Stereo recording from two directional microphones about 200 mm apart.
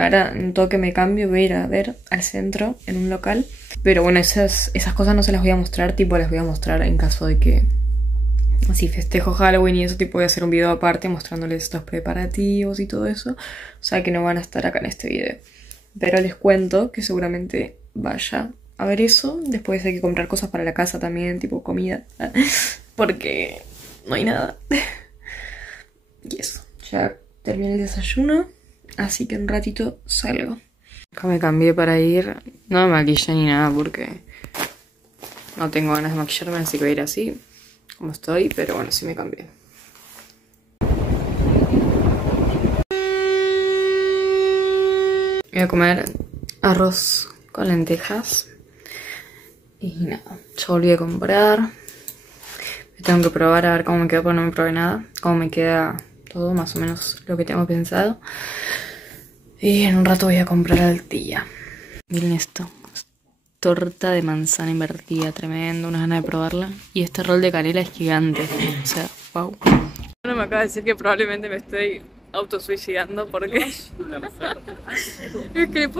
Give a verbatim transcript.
Ahora en toque me cambio, voy a ir a ver al centro en un local. Pero bueno, esas, esas cosas no se las voy a mostrar, tipo las voy a mostrar en caso de que si festejo Halloween y eso, tipo voy a hacer un video aparte mostrándoles estos preparativos y todo eso. O sea que no van a estar acá en este video. Pero les cuento que seguramente vaya a ver eso. Después hay que comprar cosas para la casa también, tipo comida. Porque no hay nada. Y eso, ya terminé el desayuno. Así que en un ratito salgo. Acá me cambié para ir. No me maquillé ni nada porque no tengo ganas de maquillarme, así que voy a ir así como estoy. Pero bueno, sí me cambié. Voy a comer arroz con lentejas. Y nada, ya volví a comprar. Me tengo que probar a ver cómo me queda, porque no me probé nada. Cómo me queda todo, más o menos lo que tengo pensado. Y en un rato voy a comprar al día. Miren esto. Torta de manzana invertida, tremendo, unas ganas de probarla. Y este rol de canela es gigante. O sea, wow. Bueno, me acaba de decir que probablemente me estoy autosuicidando porque... es que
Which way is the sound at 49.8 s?
20° left (ahead or behind).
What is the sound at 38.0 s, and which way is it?
Speech, 5° left (ahead or behind).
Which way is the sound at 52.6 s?
10° left (ahead or behind).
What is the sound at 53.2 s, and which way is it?
Speech, 5° left (ahead or behind).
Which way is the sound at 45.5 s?
Centre (ahead or behind).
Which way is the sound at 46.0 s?
15° right (ahead or behind).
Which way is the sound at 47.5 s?
5° left (ahead or behind).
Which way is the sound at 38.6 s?
15° right (ahead or behind).